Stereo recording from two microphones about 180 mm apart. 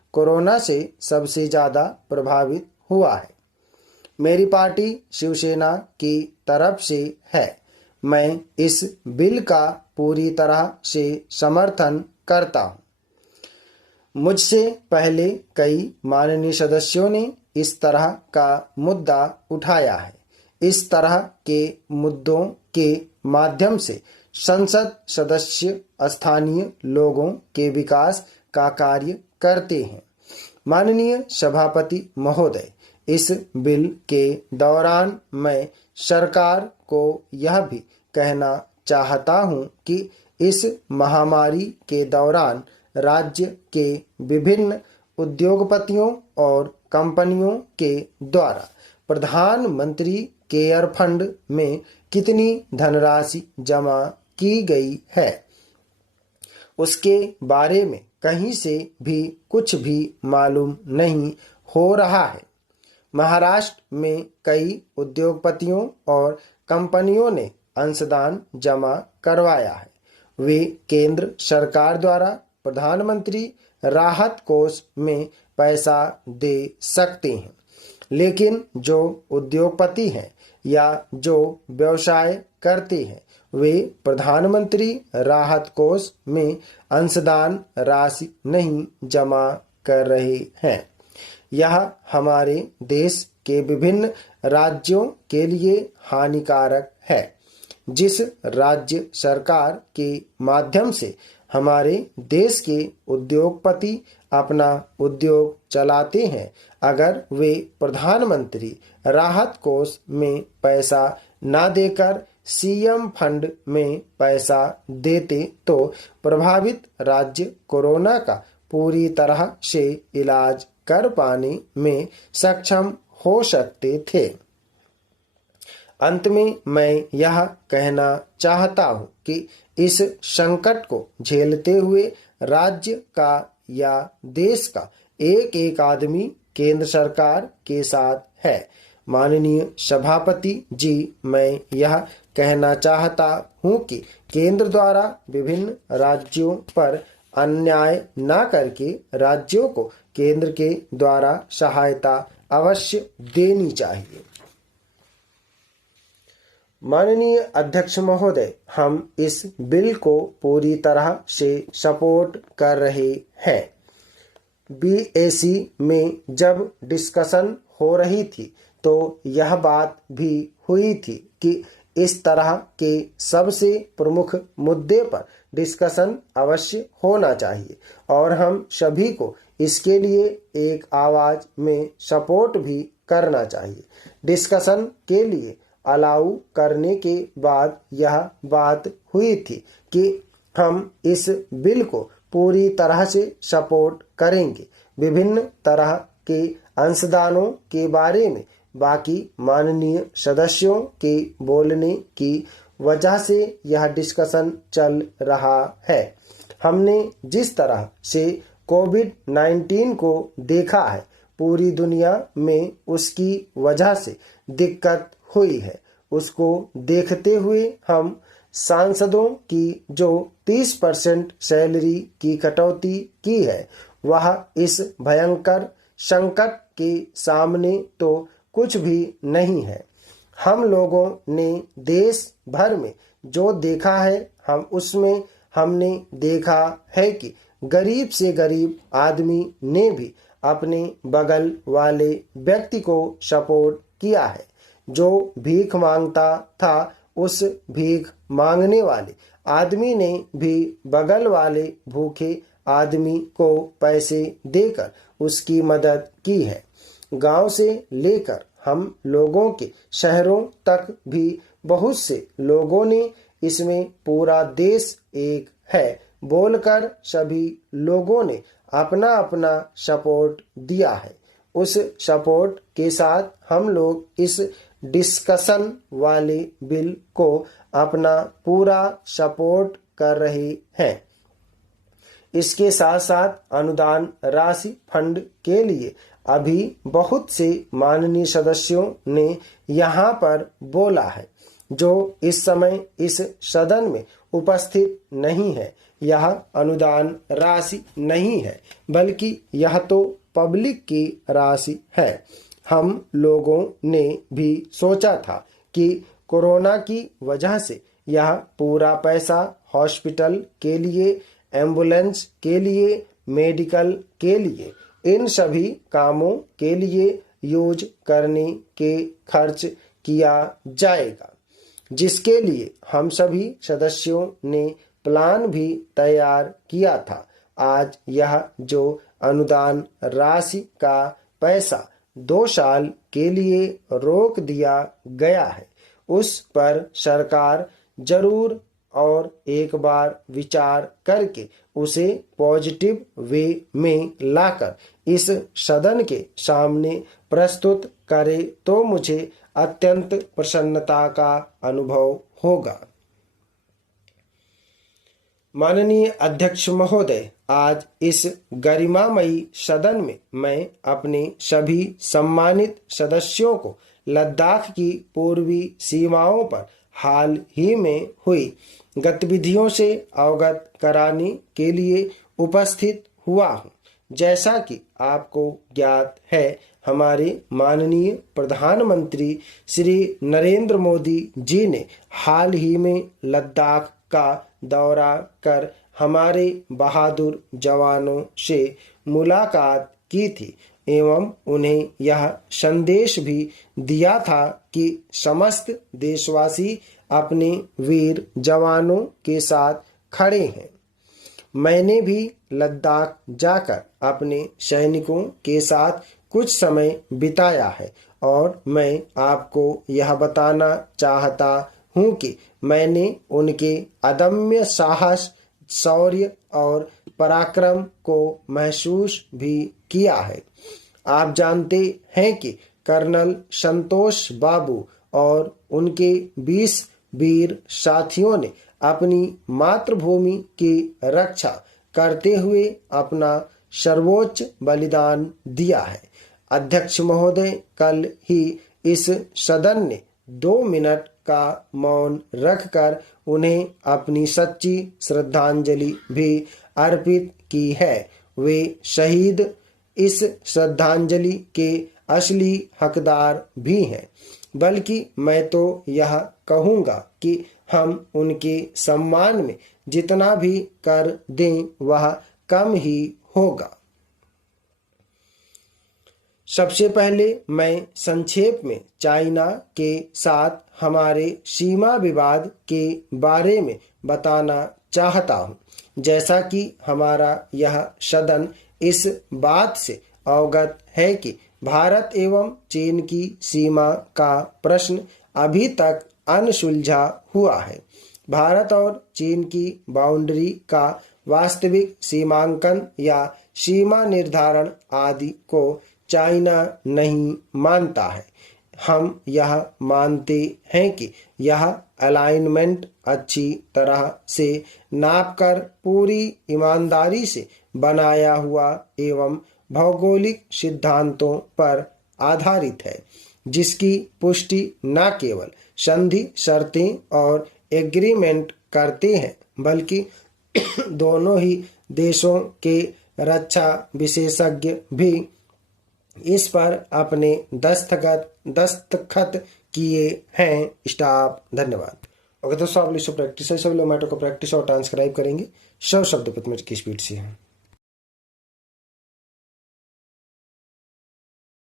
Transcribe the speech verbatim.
Corona से सबसे ज़्यादा प्रभावित हुआ है। मेरी पार्टी शिवसेना की तरफ से है। मैं इस बिल का पूरी तरह से समर्थन करता हूँ। मुझसे पहले कई माननीय सदस्यों ने इस तरह का मुद्दा उठाया है। इस तरह के मुद्दों के माध्यम से संसद सदस्य स्थानीय लोगों के विकास का कार्य करते हैं। माननीय सभापति महोदय, इस बिल के दौरान मैं सरकार को यह भी कहना चाहता हूं कि इस महामारी के दौरान राज्य के विभिन्न उद्योगपतियों और कंपनियों के द्वारा प्रधानमंत्री केयर फंड में कितनी धनराशि जमा की गई है, उसके बारे में कहीं से भी कुछ भी मालूम नहीं हो रहा है। महाराष्ट्र में कई उद्योगपतियों और कंपनियों ने अंशदान जमा करवाया है। वे केंद्र सरकार द्वारा प्रधानमंत्री राहत कोष में पैसा दे सकते हैं, लेकिन जो उद्योगपति हैं या जो व्यवसाय करते हैं वे प्रधानमंत्री राहत कोष में अंशदान राशि नहीं जमा कर रहे हैं। यह हमारे देश के विभिन्न राज्यों के लिए हानिकारक है। जिस राज्य सरकार के माध्यम से हमारे देश के उद्योगपति अपना उद्योग चलाते हैं, अगर वे प्रधानमंत्री राहत कोष में पैसा ना देकर सीएम फंड में पैसा देते तो प्रभावित राज्य कोरोना का पूरी तरह से इलाज कर पाने में सक्षम हो सकते थे। अंत में मैं यह कहना चाहता हूं कि इस संकट को झेलते हुए राज्य का या देश का एक एक आदमी केंद्र सरकार के साथ है। माननीय सभापति जी, मैं यह कहना चाहता हूं कि केंद्र द्वारा विभिन्न राज्यों पर अन्याय न करके राज्यों को केंद्र के द्वारा सहायता अवश्य देनी चाहिए। माननीय अध्यक्ष महोदय, हम इस बिल को पूरी तरह से सपोर्ट कर रहे हैं। बीएसी में जब डिस्कशन हो रही थी तो यह बात भी हुई थी कि इस तरह के सबसे प्रमुख मुद्दे पर डिस्कशन अवश्य होना चाहिए और हम सभी को इसके लिए एक आवाज में सपोर्ट भी करना चाहिए। डिस्कशन के लिए अलाउ करने के बाद यह बात हुई थी कि हम इस बिल को पूरी तरह से सपोर्ट करेंगे। विभिन्न तरह के अंशदानों के बारे में बाकी माननीय सदस्यों के बोलने की वजह से यह डिस्कशन चल रहा है। हमने जिस तरह से कोविड नाइन्टीन को देखा है, पूरी दुनिया में उसकी वजह से दिक्कत हुई है। उसको देखते हुए हम सांसदों की जो तीस परसेंट सैलरी की कटौती की है, वह इस भयंकर संकट के सामने तो कुछ भी नहीं है। हम लोगों ने देश भर में जो देखा है, हम उसमें हमने देखा है कि गरीब से गरीब आदमी ने भी अपने बगल वाले व्यक्ति को सपोर्ट किया है। जो भीख मांगता था, उस भीख मांगने वाले आदमी ने भी बगल वाले भूखे आदमी को पैसे देकर उसकी मदद की है। गांव से लेकर हम लोगों के शहरों तक भी बहुत से लोगों ने इसमें पूरा देश एक है बोलकर सभी लोगों ने अपना अपना सपोर्ट दिया है। उस सपोर्ट के साथ हम लोग इस डिस्कशन वाले बिल को अपना पूरा सपोर्ट कर रहे हैं। इसके साथ साथ अनुदान राशि फंड के लिए अभी बहुत से माननीय सदस्यों ने यहाँ पर बोला है, जो इस समय इस सदन में उपस्थित नहीं है। यह अनुदान राशि नहीं है, बल्कि यह तो पब्लिक की राशि है। हम लोगों ने भी सोचा था कि कोरोना की वजह से यह पूरा पैसा हॉस्पिटल के लिए, एम्बुलेंस के लिए, मेडिकल के लिए, इन सभी कामों के लिए यूज करने के खर्च किया जाएगा, जिसके लिए हम सभी सदस्यों ने प्लान भी तैयार किया था। आज यह जो अनुदान राशि का पैसा दो साल के लिए रोक दिया गया है, उस पर सरकार जरूर और एक बार विचार करके उसे पॉजिटिव वे में लाकर इस सदन के सामने प्रस्तुत करे तो मुझे अत्यंत प्रसन्नता का अनुभव होगा। माननीय अध्यक्ष महोदय, आज इस गरिमामयी सदन में मैं अपने सभी सम्मानित सदस्यों को लद्दाख की पूर्वी सीमाओं पर हाल ही में हुई गतिविधियों से अवगत कराने के लिए उपस्थित हुआ हूँ। जैसा कि आपको ज्ञात है, हमारे माननीय प्रधानमंत्री श्री नरेंद्र मोदी जी ने हाल ही में लद्दाख का दौरा कर हमारे बहादुर जवानों से मुलाकात की थी एवं उन्हें यह संदेश भी दिया था कि समस्त देशवासी अपने वीर जवानों के साथ खड़े हैं। मैंने भी लद्दाख जाकर अपने सैनिकों के साथ कुछ समय बिताया है और मैं आपको यह बताना चाहता हूँ कि मैंने उनके अदम्य साहस, शौर्य और पराक्रम को महसूस भी किया है। आप जानते हैं कि कर्नल संतोष बाबू और उनके बीस वीर साथियों ने अपनी मातृभूमि की रक्षा करते हुए अपना सर्वोच्च बलिदान दिया है। अध्यक्ष महोदय, कल ही इस सदन ने दो मिनट का मौन रखकर उन्हें अपनी सच्ची श्रद्धांजलि भी अर्पित की है। वे शहीद इस श्रद्धांजलि के असली हकदार भी हैं, बल्कि मैं तो यह कहूँगा कि हम उनके सम्मान में जितना भी कर दें वह कम ही होगा। सबसे पहले मैं संक्षेप में चाइना के साथ हमारे सीमा विवाद के बारे में बताना चाहता हूँ। जैसा कि हमारा यह सदन इस बात से अवगत है कि भारत एवं चीन की सीमा का प्रश्न अभी तक अनसुलझा हुआ है। भारत और चीन की बाउंड्री का वास्तविक सीमांकन या सीमा निर्धारण आदि को चाइना नहीं मानता है। हम यह मानते हैं कि यह अलाइनमेंट अच्छी तरह से नापकर पूरी ईमानदारी से बनाया हुआ एवं भौगोलिक सिद्धांतों पर आधारित है, जिसकी पुष्टि न केवल संधि शर्तें और एग्रीमेंट करते हैं बल्कि दोनों ही देशों के रक्षा विशेषज्ञ भी इस पर अपने दस्तखत दस्तखत किए हैं। स्टाफ, धन्यवाद। ओके दोस्तों, आप लोग प्रैक्टिस है, सभी लोग मैटर को प्रैक्टिस और ट्रांसक्राइब करेंगे। सौ शब्द प्रति मिनट की स्पीड से है।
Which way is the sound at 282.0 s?
20° left (ahead or behind).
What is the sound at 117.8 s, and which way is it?
Speech, 25° left (ahead or behind).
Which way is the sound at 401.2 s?
25° left (ahead or behind).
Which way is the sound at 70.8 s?
25° left (ahead or behind).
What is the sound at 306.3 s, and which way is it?
Speech, 25° left (ahead or behind).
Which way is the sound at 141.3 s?
30° left (ahead or behind).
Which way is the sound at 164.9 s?
15° left (ahead or behind).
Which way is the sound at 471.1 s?
35° left (ahead or behind).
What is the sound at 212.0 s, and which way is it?
Speech, 20° left (ahead or behind).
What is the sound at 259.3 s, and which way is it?
Speech, 20° left (ahead or behind).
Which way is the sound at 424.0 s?
25° left (ahead or behind).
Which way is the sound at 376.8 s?
35° left (ahead or behind).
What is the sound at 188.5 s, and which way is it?
Speech, 20° left (ahead or behind).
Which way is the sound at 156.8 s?
20° left (ahead or behind).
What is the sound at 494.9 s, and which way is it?
Speech, 40° left (ahead or behind).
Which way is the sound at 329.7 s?
25° left (ahead or behind).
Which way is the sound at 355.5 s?
40° left (ahead or behind).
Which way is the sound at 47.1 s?
20° left (ahead or behind).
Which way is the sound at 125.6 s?
25° left (ahead or behind).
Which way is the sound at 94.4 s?
25° left (ahead or behind).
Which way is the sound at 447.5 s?
30° left (ahead or behind).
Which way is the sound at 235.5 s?
20° left (ahead or behind).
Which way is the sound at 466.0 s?
30° left (ahead or behind).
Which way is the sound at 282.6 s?
20° left (ahead or behind).